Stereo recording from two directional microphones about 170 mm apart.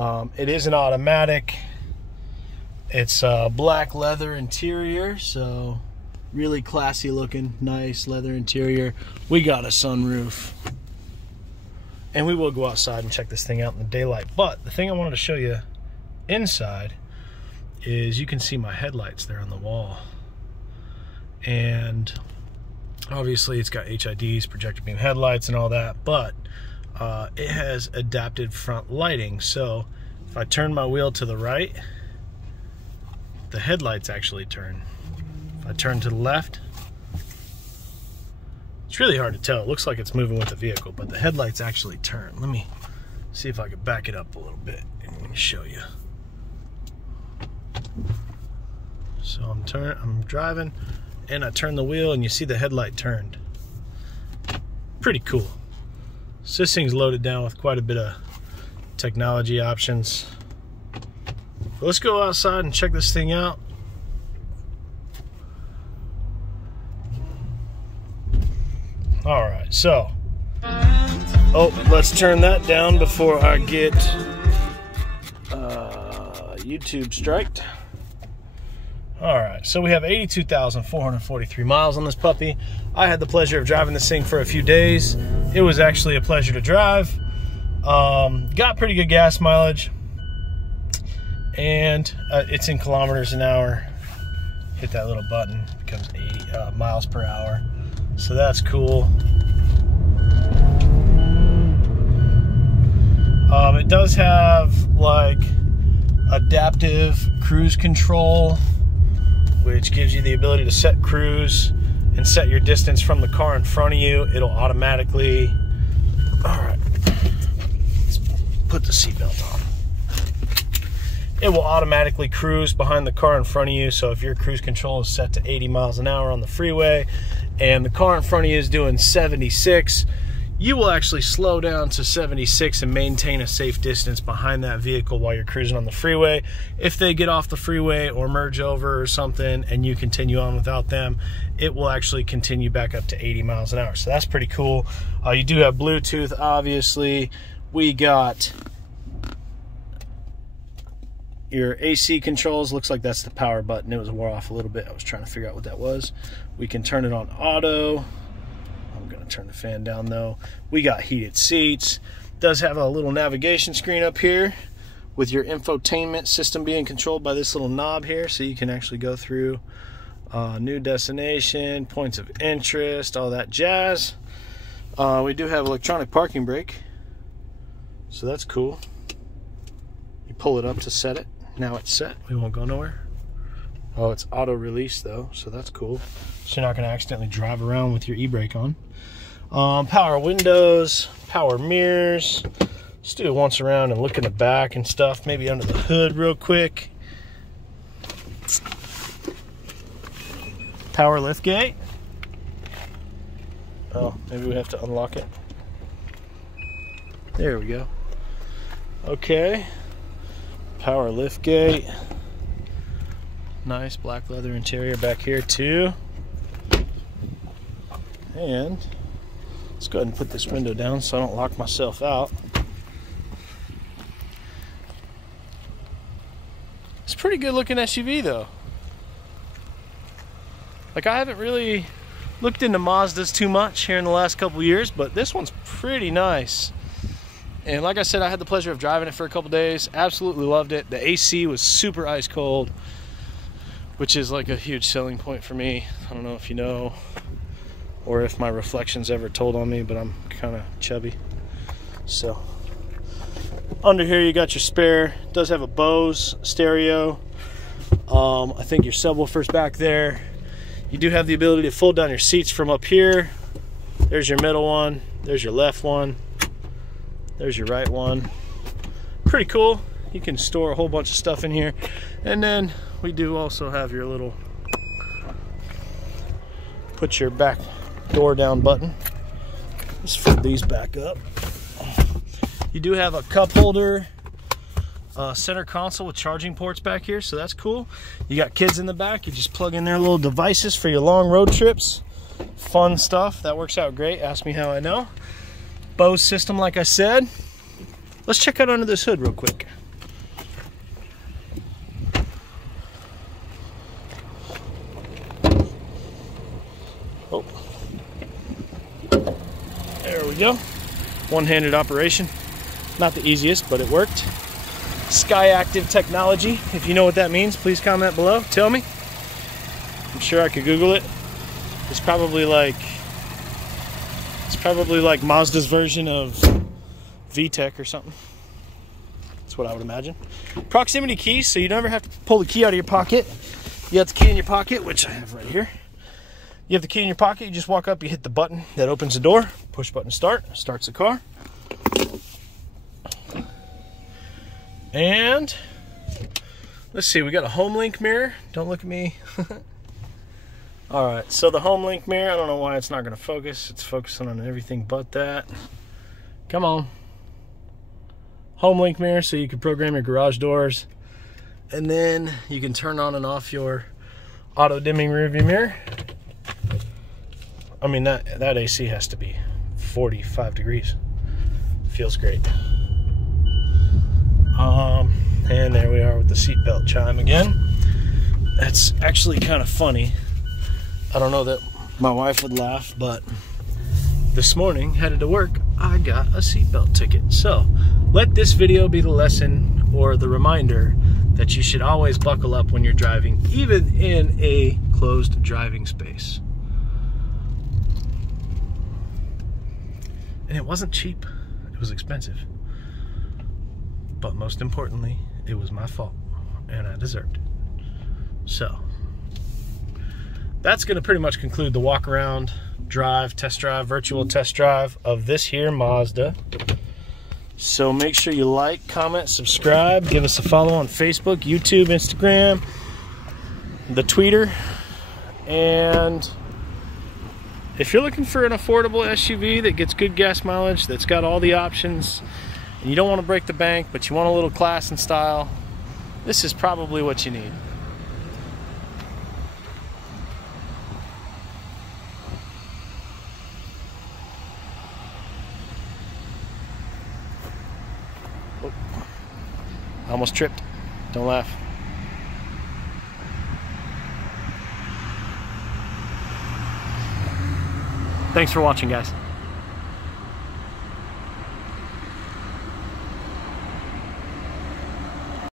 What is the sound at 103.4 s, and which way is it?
Speech, 5° right (ahead or behind).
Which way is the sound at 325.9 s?
40° right (ahead or behind).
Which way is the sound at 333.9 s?
5° left (ahead or behind).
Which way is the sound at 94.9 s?
5° right (ahead or behind).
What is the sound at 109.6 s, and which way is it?
Speech, 10° right (ahead or behind).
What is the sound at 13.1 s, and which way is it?
Speech, 15° right (ahead or behind).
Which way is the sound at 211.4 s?
25° right (ahead or behind).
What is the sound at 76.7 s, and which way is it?
Speech, 5° right (ahead or behind).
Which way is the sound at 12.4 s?
40° right (ahead or behind).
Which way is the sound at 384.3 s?
10° right (ahead or behind).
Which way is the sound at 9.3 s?
40° right (ahead or behind).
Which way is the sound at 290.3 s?
20° right (ahead or behind).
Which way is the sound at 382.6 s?
40° right (ahead or behind).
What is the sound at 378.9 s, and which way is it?
Speech, 30° left (ahead or behind).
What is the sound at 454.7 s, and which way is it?
Vehicle, 40° right (ahead or behind).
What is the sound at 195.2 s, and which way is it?
Speech, 20° right (ahead or behind).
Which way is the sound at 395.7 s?
Centre (ahead or behind).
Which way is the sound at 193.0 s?
10° right (ahead or behind).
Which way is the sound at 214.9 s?
20° right (ahead or behind).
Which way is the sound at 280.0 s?
50° right (ahead or behind).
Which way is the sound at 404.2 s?
10° right (ahead or behind).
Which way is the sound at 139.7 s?
10° right (ahead or behind).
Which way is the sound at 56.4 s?
Centre (ahead or behind).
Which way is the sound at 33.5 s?
5° right (ahead or behind).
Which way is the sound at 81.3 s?
Centre (ahead or behind).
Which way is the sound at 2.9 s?
10° right (ahead or behind).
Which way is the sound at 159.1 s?
25° right (ahead or behind).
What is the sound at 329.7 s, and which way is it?
Speech, 5° right (ahead or behind).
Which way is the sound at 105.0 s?
20° right (ahead or behind).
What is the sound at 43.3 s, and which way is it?
Speech, 10° left (ahead or behind).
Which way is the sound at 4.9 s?
45° left (ahead or behind).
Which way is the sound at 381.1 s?
20° right (ahead or behind).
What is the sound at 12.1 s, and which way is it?
A man's voice, 25° right (ahead or behind).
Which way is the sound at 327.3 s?
15° right (ahead or behind).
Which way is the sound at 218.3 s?
35° right (ahead or behind).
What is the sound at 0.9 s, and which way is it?
Speech, 10° right (ahead or behind).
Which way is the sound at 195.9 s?
35° right (ahead or behind).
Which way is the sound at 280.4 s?
25° right (ahead or behind).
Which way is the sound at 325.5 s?
45° right (ahead or behind).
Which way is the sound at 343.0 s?
30° right (ahead or behind).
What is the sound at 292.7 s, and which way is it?
Speech, 10° right (ahead or behind).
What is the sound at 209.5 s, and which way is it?
Speech, 15° right (ahead or behind).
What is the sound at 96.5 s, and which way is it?
Speech, 15° right (ahead or behind).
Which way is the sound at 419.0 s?
25° right (ahead or behind).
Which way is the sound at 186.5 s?
10° right (ahead or behind).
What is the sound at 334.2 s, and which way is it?
Speech, 10° right (ahead or behind).